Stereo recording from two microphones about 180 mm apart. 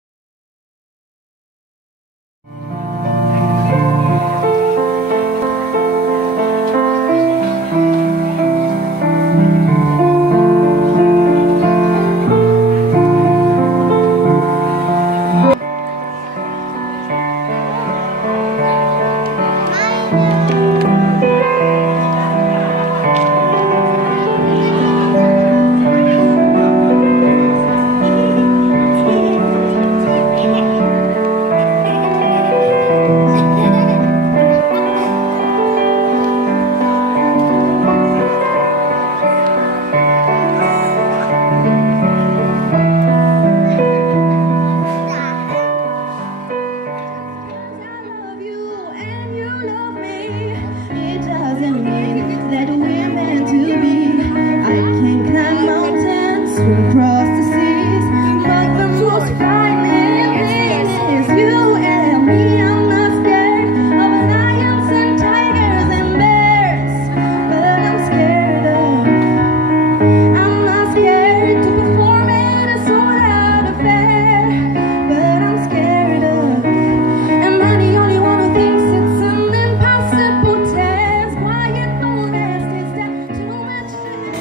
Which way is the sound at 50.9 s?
50° right (ahead or behind).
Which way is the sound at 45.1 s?
35° right (ahead or behind).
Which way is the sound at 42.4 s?
50° right (ahead or behind).